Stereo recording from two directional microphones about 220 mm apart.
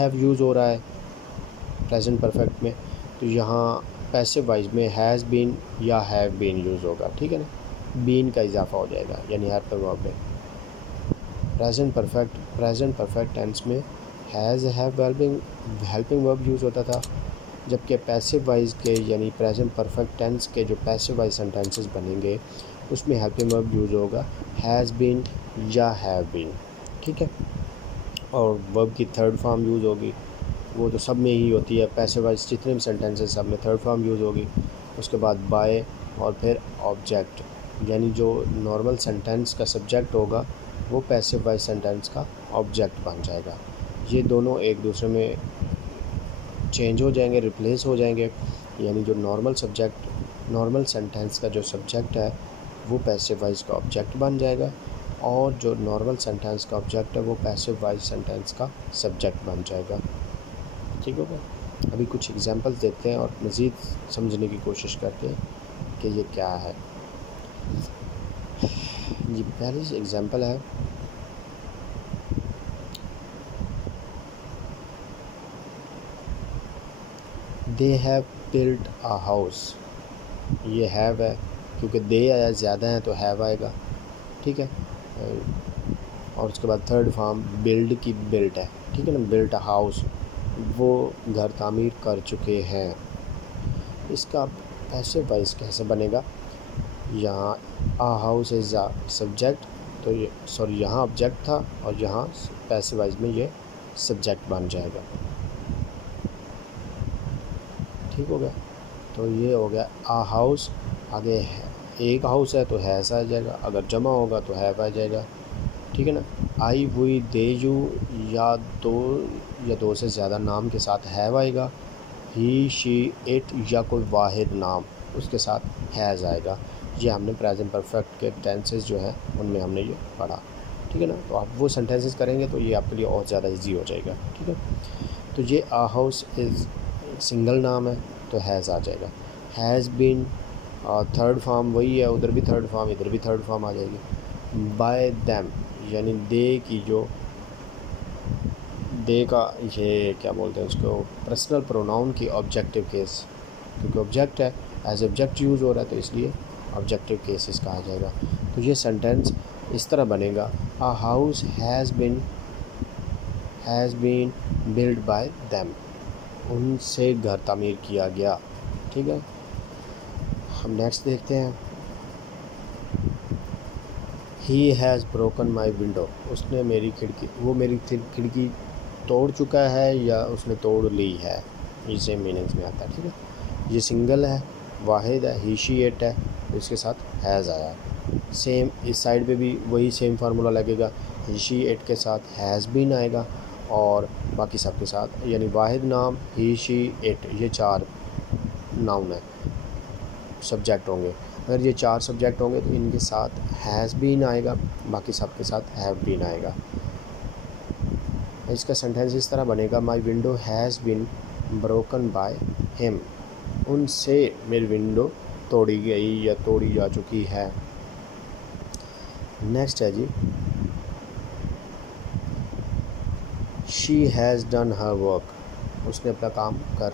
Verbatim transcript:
Have use हो रहा है प्रेजेंट परफेक्ट में, तो यहाँ पैसिव वाइज में हैज़ बीन या हैव बीन यूज़ होगा, ठीक है ना, बीन का इजाफा हो जाएगा यानी हैव पे वर्ब में। Present perfect present perfect tense में has have helping helping verb use होता था, जबकि पैसिव वाइज के यानी प्रेजेंट परफेक्ट टेंस के जो पैसिव वाइज सेंटेंसेस बनेंगे उसमें हेल्पिंग वर्ब यूज़ होगा हैज़ बीन या हैव बीन, ठीक है। और वर्ब की थर्ड फॉर्म यूज़ होगी, वो तो सब में ही होती है, पैसिव वाइज जितने भी सेंटेंसेस सब में थर्ड फॉर्म यूज़ होगी। उसके बाद बाय और फिर ऑब्जेक्ट, यानी जो नॉर्मल सेंटेंस का सब्जेक्ट होगा वो पैसिव वाइज सेंटेंस का ऑब्जेक्ट बन जाएगा। ये दोनों एक दूसरे में चेंज हो जाएंगे, रिप्लेस हो जाएंगे, यानी जो नॉर्मल सब्जेक्ट नॉर्मल सेंटेंस का जो सब्जेक्ट है वो पैसिव वाइज का ऑब्जेक्ट बन जाएगा, और जो नॉर्मल सेंटेंस का ऑब्जेक्ट है वो पैसिव वाइज सेंटेंस का सब्जेक्ट बन जाएगा, ठीक हो गया। अभी कुछ एग्जांपल्स देखते हैं और मज़ीद समझने की कोशिश करते हैं कि ये क्या है। ये पहली एग्जांपल है, they have built a house. ये हैव है क्योंकि दे आया ज़्यादा है तो हैव आएगा, ठीक है। और उसके बाद थर्ड फॉर्म बिल्ड की बिल्ट है, ठीक है ना, बिल्ट अ हाउस, वो घर तामीर कर चुके हैं। इसका पैसिव वाइज कैसे बनेगा, यहाँ आ हाउस इज़ अ सब्जेक्ट, तो ये सॉरी यहाँ ऑब्जेक्ट था और यहाँ पैसिव वाइज में ये सब्जेक्ट बन जाएगा, ठीक हो गया। तो ये हो गया आ हाउस, आगे है एक हाउस है तो हैज़ आ जाएगा, अगर जमा होगा तो हैव आ जाएगा, ठीक है ना। आई हुई दे यू या दो या दो से ज़्यादा नाम के साथ हैव आएगा, ही शी इट या कोई वाहिद नाम उसके साथ हैज़ आएगा। ये हमने प्रेजेंट परफेक्ट के टेंसेस जो है उनमें हमने ये पढ़ा, ठीक है ना। तो आप वो सेंटेंसेस करेंगे तो ये आपके लिए और ज़्यादा इजी हो जाएगा, ठीक है। तो ये आ हाउस इज़ सिंगल नाम है तो हैज़ आ जाएगा। हैज़ बीन थर्ड फॉर्म वही है, उधर भी थर्ड फॉर्म इधर भी थर्ड फॉर्म आ जाएगी। बाय दैम यानी दे की जो दे का ये क्या बोलते हैं उसको पर्सनल प्रोनाउन की ऑब्जेक्टिव केस, क्योंकि ऑब्जेक्ट है एज ऑब्जेक्ट यूज़ हो रहा है तो इसलिए ऑब्जेक्टिव केसेस कहा जाएगा। तो ये सेंटेंस इस तरह बनेगा, a house has been has been build by them, उनसे घर तामीर किया गया, ठीक है। हम नेक्स्ट देखते हैं, he has broken my window, उसने मेरी खिड़की वो मेरी खिड़की तोड़ चुका है या उसने तोड़ ली है, ये सेम मीनिंग्स में आता है, ठीक है। ये सिंगल है, वाहिद है, ही शी इट है, इसके साथ हैज़ आया। सेम इस साइड पे भी वही सेम फार्मूला लगेगा, ही शी इट के साथ हैज़ बीन आएगा और बाकी सब के साथ यानी वाहिद नाम ही शी इट ये चार नाउन है सब्जेक्ट होंगे। अगर ये चार सब्जेक्ट होंगे तो इनके साथ हैज़ बीन आएगा, बाकी सब के साथ हैव बीन आएगा। इसका सेंटेंस इस तरह बनेगा, माई window has been broken by him, उनसे मेरी विंडो तोड़ी गई या तोड़ी जा चुकी है। नेक्स्ट है जी, she has done her work, उसने अपना काम कर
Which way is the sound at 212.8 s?
20° left (ahead or behind).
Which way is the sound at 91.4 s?
25° left (ahead or behind).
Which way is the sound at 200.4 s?
20° left (ahead or behind).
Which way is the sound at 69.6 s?
25° left (ahead or behind).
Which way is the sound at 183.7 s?
20° left (ahead or behind).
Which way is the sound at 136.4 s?
25° left (ahead or behind).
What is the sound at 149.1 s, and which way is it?
Speech, 25° left (ahead or behind).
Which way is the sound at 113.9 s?
25° left (ahead or behind).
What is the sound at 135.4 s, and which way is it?
Speech, 25° left (ahead or behind).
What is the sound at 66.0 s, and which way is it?
Speech, 25° left (ahead or behind).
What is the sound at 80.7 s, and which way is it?
Speech, 25° left (ahead or behind).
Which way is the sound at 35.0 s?
25° left (ahead or behind).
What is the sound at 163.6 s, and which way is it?
Speech, 20° left (ahead or behind).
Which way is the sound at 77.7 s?
25° left (ahead or behind).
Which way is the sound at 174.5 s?
20° left (ahead or behind).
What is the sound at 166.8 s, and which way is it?
Speech, 20° left (ahead or behind).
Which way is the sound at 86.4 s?
25° left (ahead or behind).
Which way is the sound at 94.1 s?
25° left (ahead or behind).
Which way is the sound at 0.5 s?
25° left (ahead or behind).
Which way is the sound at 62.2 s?
25° left (ahead or behind).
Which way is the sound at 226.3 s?
15° left (ahead or behind).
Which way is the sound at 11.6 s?
25° left (ahead or behind).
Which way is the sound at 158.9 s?
20° left (ahead or behind).